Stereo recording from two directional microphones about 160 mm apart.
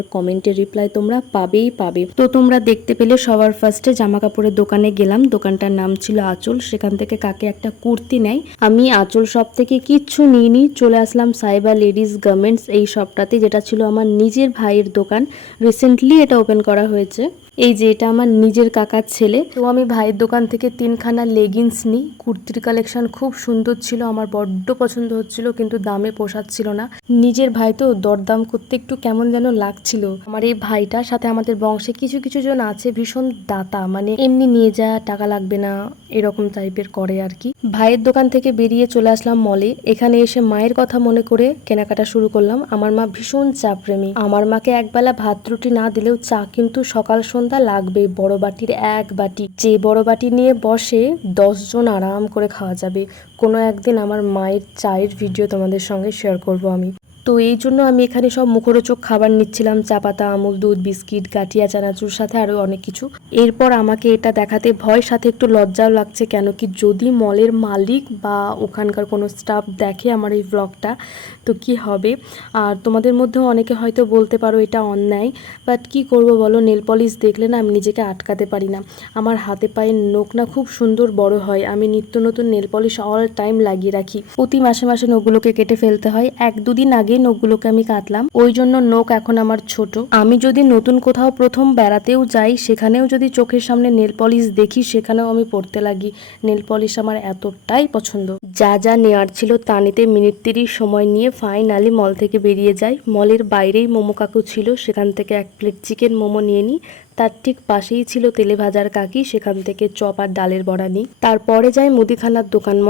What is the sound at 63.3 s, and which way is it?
Speech, 50° left (ahead or behind).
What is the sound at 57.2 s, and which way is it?
Speech, 45° left (ahead or behind).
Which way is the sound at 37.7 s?
50° left (ahead or behind).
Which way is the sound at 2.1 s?
50° left (ahead or behind).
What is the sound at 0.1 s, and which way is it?
A woman's voice, 35° left (ahead or behind).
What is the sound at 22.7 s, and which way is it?
Speech, 20° left (ahead or behind).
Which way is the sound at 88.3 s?
30° left (ahead or behind).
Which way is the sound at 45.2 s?
35° left (ahead or behind).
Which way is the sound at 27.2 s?
35° left (ahead or behind).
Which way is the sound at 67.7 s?
30° left (ahead or behind).